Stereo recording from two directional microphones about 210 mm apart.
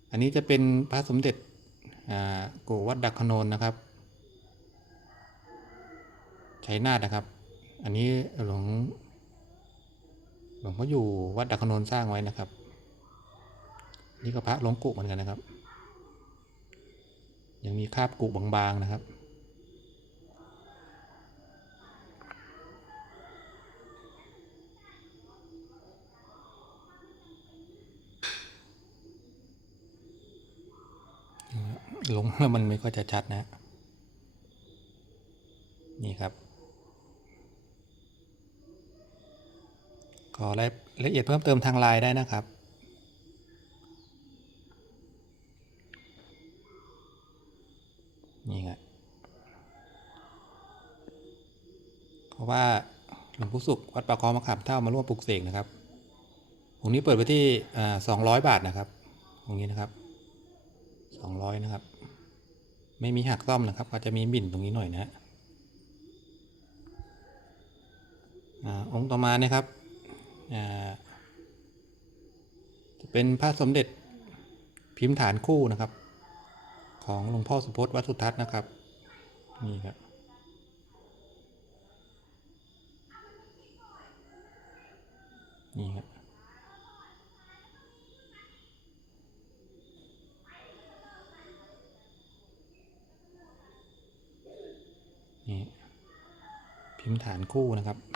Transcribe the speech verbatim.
อันนี้จะเป็นพระสมเด็จโกวัดดักขนนนะครับชัยนาทนะครับอันนี้หลวงหลวงพ่ออยู่วัดดักขนนสร้างไว้นะครับนี่ก็พระหลวงกุเหมือนกันนะครับยังมีคราบกุบางๆนะครับลงแล้วมันไม่ค่อยจะชัดนะนี่ครับขอรายละเอียดเพิ่มเติมทางไลน์ได้นะครับนี่ครับเพราะว่าหลวงปู่ศุกร์วัดปากคลองมะขามเท่ามาร่วมปลุกเสกนะครับองค์นี้เปิดไปที่สองร้อยบาทนะครับองค์นี้นะครับสองร้อยนะครับไม่มีหักซ่อมนะครับอาจจะมีบิ่นตรงนี้หน่อยนะอ่าองค์ต่อมานะครับอ่าจะเป็นพระสมเด็จพิมพ์ฐานคู่นะครับของหลวงพ่อสุพจน์วัดสุทัศน์นะครับนี่ครับนี่ครับนี่พิมพ์ฐานคู่นะครับ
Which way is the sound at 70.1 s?
30° right (ahead or behind).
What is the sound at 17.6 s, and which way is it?
Speech, 25° right (ahead or behind).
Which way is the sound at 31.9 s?
20° right (ahead or behind).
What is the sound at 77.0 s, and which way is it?
A man's voice, 25° right (ahead or behind).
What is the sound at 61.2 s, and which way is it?
A man's voice, 25° right (ahead or behind).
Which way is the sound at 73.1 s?
25° right (ahead or behind).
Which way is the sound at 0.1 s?
30° right (ahead or behind).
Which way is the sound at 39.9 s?
25° right (ahead or behind).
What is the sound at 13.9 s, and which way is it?
Speech, 25° right (ahead or behind).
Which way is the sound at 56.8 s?
25° right (ahead or behind).